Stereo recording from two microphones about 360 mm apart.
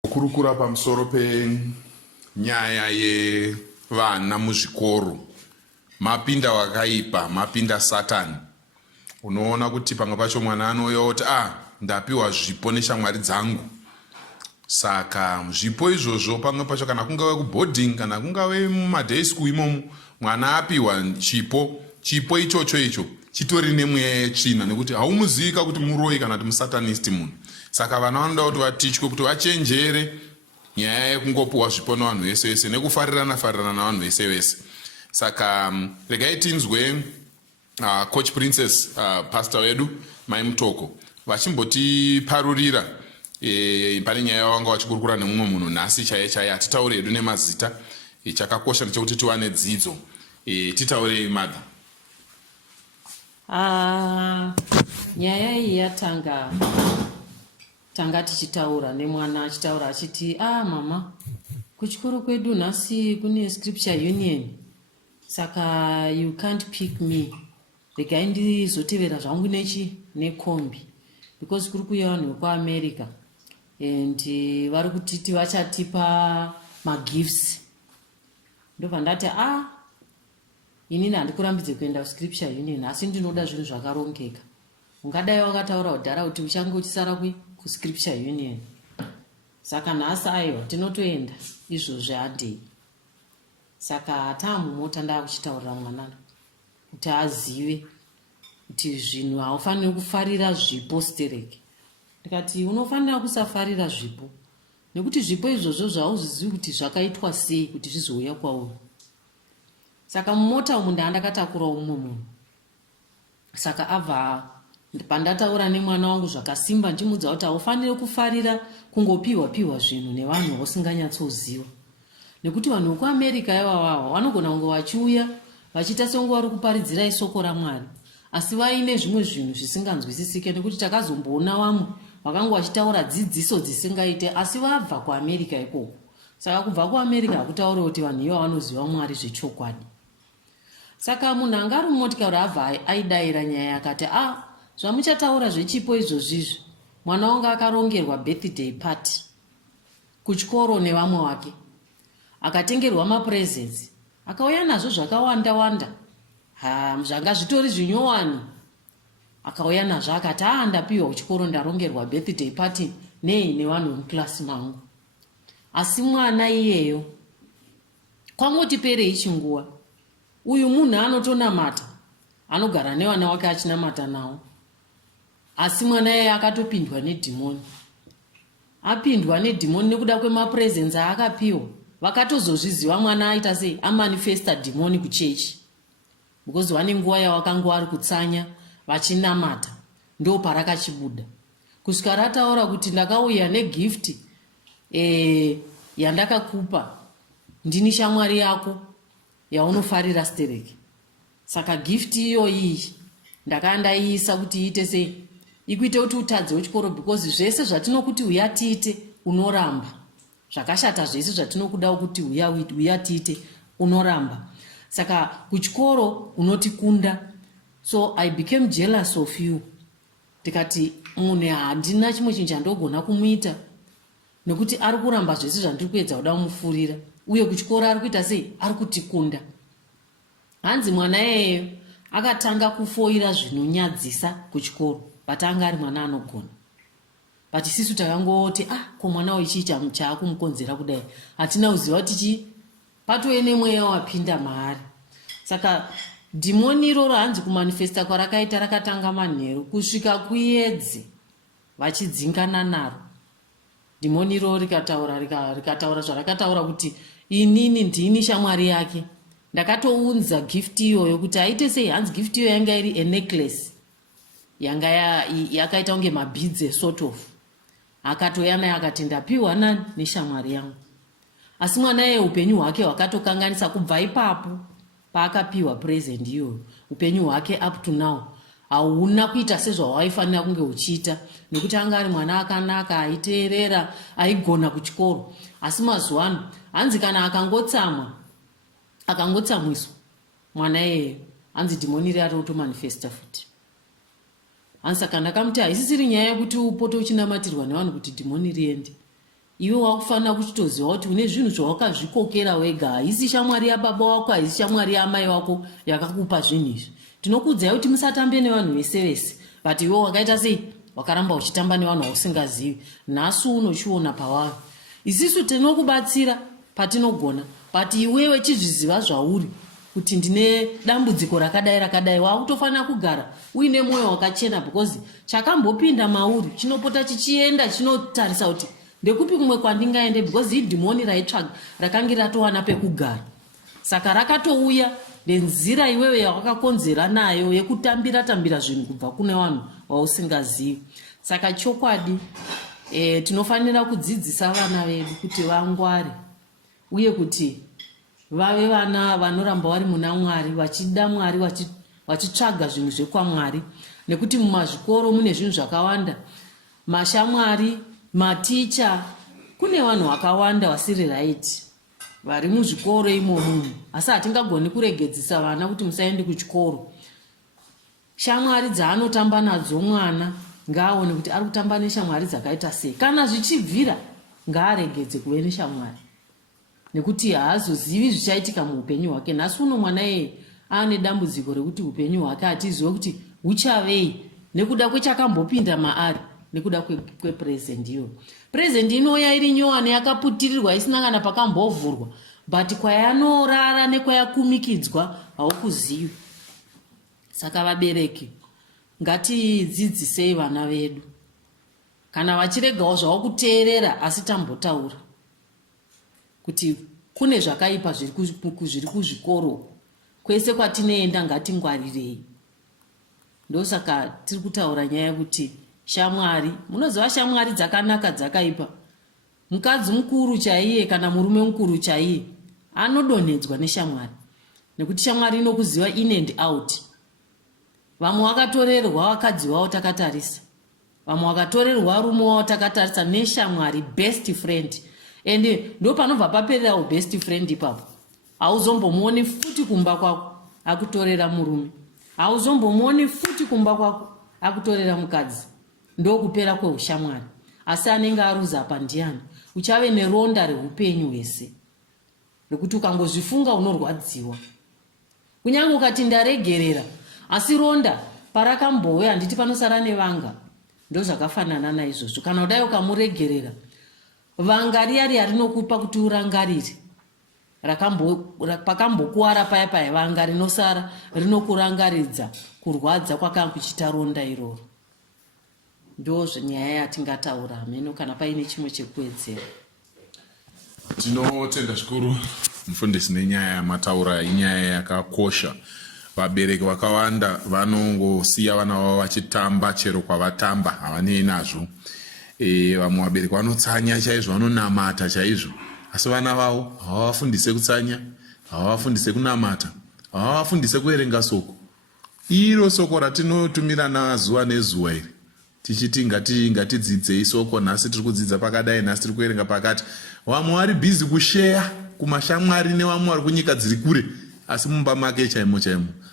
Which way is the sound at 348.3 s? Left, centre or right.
Left.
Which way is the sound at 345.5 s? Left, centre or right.
Left.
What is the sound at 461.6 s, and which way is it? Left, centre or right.
Speech, left.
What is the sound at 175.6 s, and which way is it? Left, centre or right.
A man's voice, left.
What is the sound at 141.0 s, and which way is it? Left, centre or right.
Speech, left.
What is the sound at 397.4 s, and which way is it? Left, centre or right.
Speech, left.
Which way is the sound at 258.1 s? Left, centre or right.
Left.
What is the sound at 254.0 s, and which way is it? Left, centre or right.
Speech, left.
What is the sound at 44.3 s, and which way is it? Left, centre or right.
Speech, centre.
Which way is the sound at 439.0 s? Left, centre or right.
Left.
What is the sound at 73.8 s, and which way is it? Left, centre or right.
Speech, left.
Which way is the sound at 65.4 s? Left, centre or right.
Left.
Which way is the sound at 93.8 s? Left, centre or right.
Left.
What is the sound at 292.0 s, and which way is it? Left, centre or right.
Speech, left.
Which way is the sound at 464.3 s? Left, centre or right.
Left.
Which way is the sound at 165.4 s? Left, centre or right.
Left.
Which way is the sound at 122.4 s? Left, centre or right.
Left.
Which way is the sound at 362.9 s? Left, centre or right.
Left.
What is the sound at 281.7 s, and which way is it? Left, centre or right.
Speech, left.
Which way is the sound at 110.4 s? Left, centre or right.
Left.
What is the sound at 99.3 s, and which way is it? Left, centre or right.
Speech, left.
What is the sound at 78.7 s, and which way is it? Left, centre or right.
Speech, left.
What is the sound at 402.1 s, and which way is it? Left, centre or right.
Speech, left.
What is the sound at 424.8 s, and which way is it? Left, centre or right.
A man's voice, left.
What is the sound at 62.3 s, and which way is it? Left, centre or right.
A woman's voice, left.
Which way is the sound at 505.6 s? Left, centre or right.
Centre.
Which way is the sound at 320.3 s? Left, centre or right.
Left.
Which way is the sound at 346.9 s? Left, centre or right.
Left.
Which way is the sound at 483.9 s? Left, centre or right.
Left.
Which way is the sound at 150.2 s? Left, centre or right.
Left.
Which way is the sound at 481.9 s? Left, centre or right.
Right.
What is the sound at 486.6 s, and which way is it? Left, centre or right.
Speech, left.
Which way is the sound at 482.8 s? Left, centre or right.
Centre.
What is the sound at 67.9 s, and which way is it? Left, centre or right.
A woman's voice, left.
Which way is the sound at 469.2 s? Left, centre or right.
Left.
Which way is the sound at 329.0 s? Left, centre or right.
Left.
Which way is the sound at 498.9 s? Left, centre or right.
Left.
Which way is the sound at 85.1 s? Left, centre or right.
Left.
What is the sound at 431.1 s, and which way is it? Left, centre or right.
A man's voice, left.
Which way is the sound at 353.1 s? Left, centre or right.
Left.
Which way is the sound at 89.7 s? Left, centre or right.
Left.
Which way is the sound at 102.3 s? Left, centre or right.
Left.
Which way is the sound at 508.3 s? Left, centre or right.
Left.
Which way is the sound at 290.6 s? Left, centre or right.
Left.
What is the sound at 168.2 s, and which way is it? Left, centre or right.
A man's voice, left.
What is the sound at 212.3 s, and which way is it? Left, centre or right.
Speech, left.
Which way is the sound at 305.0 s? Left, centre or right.
Left.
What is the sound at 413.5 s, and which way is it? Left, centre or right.
Speech, left.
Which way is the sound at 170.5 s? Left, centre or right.
Left.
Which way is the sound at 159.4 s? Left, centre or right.
Left.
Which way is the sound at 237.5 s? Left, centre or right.
Left.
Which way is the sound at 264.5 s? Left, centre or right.
Left.